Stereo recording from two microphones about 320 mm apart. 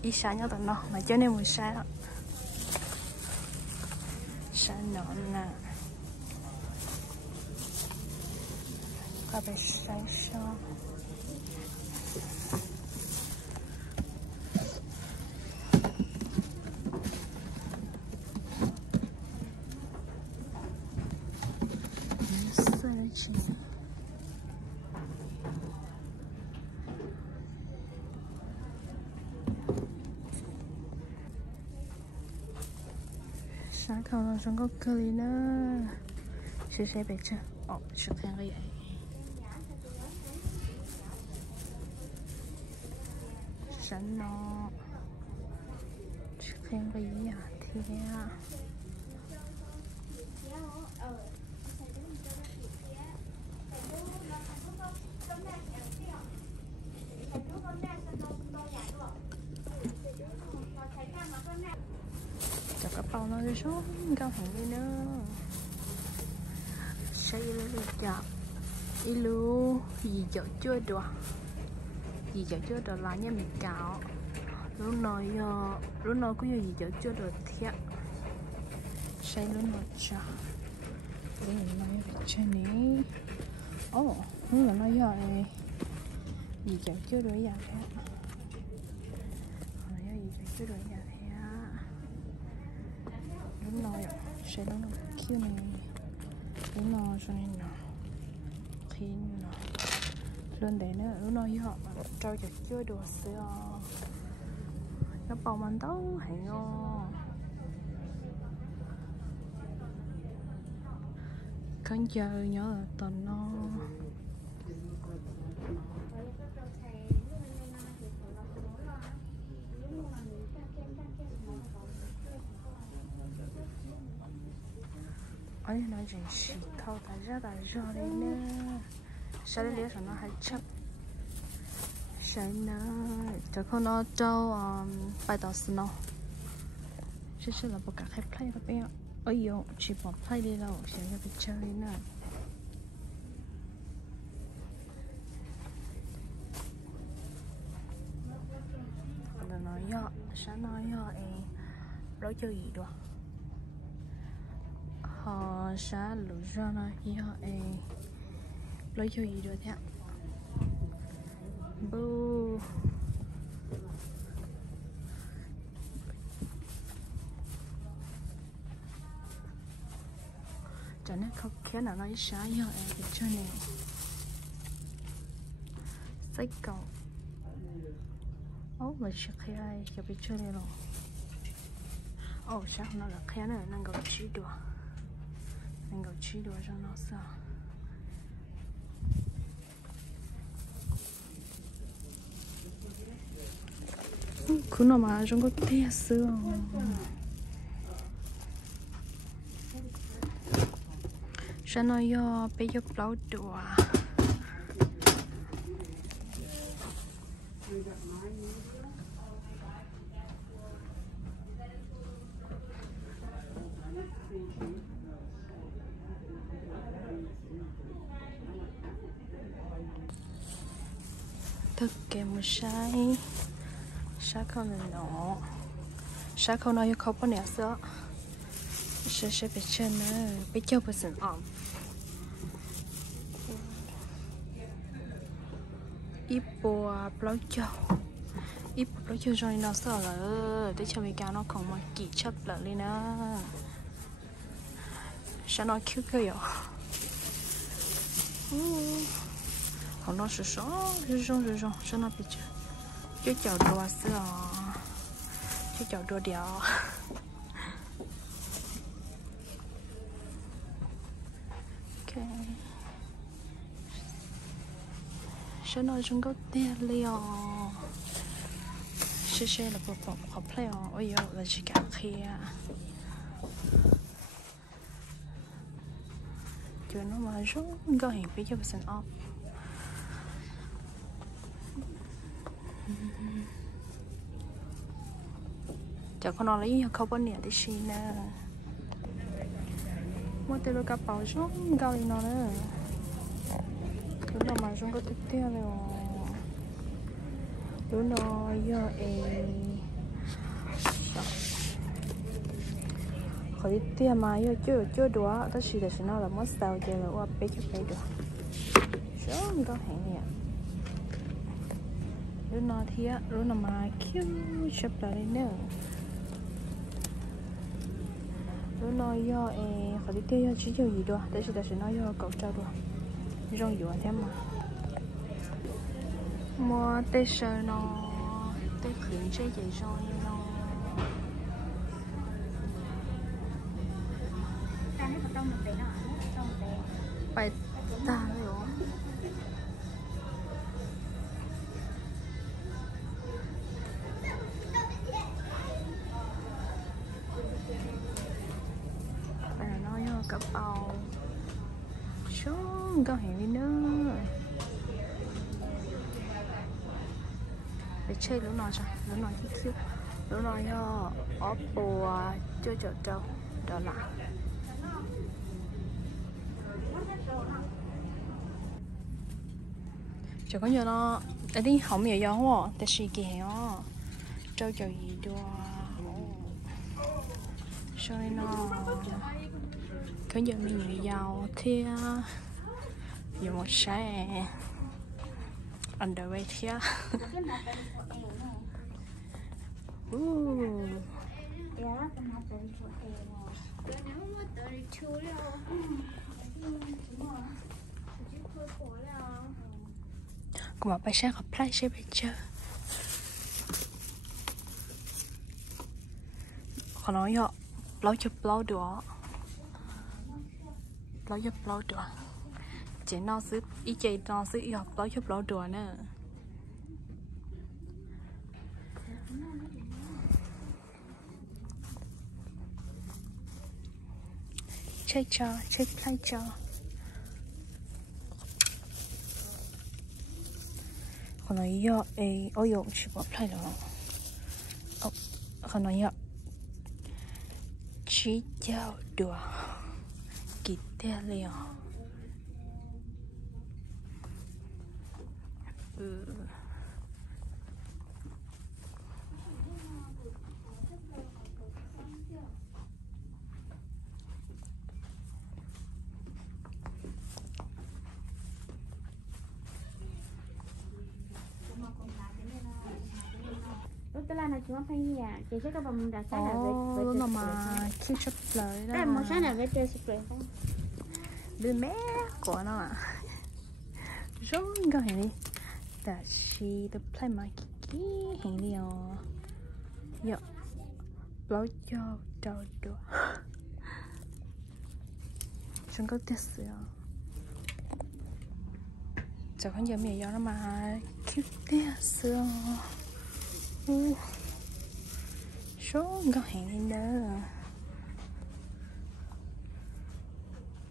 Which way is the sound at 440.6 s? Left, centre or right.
Centre.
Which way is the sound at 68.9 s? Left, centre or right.
Centre.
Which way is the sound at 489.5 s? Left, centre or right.
Centre.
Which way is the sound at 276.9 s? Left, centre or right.
Centre.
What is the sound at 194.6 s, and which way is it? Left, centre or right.
A woman's voice, centre.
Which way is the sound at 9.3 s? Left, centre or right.
Centre.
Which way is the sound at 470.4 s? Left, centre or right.
Centre.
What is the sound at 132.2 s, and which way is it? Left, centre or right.
A woman's voice, centre.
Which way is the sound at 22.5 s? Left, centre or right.
Centre.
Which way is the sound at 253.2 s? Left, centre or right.
Centre.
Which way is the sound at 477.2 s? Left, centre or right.
Centre.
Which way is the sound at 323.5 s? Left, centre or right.
Centre.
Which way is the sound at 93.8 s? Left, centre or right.
Centre.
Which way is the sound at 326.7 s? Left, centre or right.
Centre.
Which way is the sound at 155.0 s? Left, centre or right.
Centre.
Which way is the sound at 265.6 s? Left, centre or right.
Centre.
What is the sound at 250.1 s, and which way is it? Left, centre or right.
Speech, centre.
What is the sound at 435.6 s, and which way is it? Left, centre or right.
A woman's voice, centre.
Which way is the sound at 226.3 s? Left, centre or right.
Centre.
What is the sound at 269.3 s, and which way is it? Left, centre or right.
Speech, centre.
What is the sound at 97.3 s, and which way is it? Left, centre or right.
A woman's voice, centre.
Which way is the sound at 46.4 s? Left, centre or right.
Centre.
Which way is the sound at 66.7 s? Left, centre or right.
Centre.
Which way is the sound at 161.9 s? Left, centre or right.
Centre.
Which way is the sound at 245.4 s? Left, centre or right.
Centre.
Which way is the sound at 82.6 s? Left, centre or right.
Left.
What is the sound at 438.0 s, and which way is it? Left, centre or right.
Whispering, centre.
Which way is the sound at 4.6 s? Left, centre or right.
Centre.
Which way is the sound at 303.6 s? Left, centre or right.
Centre.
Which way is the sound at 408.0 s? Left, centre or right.
Centre.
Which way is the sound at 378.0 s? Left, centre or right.
Centre.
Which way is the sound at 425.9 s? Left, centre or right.
Centre.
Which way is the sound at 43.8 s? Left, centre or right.
Centre.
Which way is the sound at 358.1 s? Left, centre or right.
Centre.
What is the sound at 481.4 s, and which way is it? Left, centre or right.
Speech, centre.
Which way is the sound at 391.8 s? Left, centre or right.
Left.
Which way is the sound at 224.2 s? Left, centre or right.
Centre.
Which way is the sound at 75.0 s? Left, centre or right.
Centre.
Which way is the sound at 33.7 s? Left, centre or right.
Centre.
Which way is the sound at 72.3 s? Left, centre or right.
Centre.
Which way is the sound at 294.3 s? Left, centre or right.
Centre.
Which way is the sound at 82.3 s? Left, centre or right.
Centre.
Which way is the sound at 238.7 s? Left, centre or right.
Centre.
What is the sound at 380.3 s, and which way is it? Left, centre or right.
A woman's voice, centre.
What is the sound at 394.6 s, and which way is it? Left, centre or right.
A woman's voice, left.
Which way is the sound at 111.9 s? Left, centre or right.
Centre.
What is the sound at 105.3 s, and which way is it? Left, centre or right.
A woman's voice, centre.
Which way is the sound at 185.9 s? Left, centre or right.
Centre.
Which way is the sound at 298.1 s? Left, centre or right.
Centre.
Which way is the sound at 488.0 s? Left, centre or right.
Left.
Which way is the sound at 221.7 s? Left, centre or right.
Centre.